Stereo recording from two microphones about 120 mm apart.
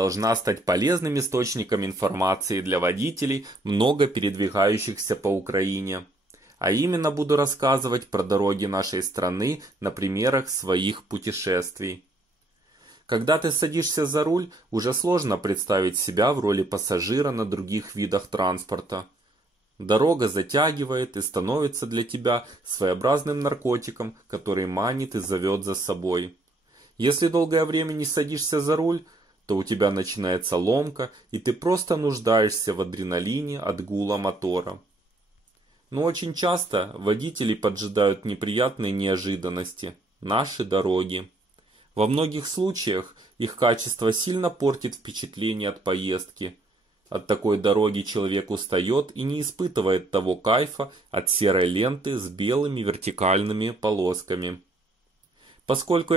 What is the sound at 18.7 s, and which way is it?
Speech, 35° right (ahead or behind).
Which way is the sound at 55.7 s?
50° right (ahead or behind).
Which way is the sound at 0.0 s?
30° right (ahead or behind).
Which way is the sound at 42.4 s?
35° right (ahead or behind).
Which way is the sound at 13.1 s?
40° right (ahead or behind).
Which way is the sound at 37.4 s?
35° right (ahead or behind).